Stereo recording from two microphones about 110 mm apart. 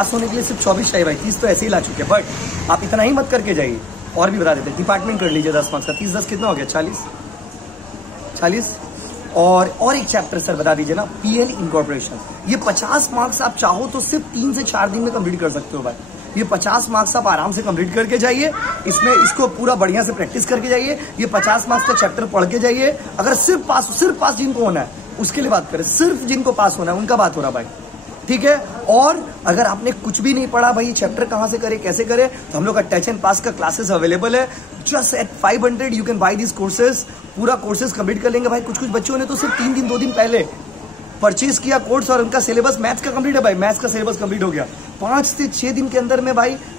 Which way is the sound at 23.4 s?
15° right (ahead or behind).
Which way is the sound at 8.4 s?
15° right (ahead or behind).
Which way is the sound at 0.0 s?
15° right (ahead or behind).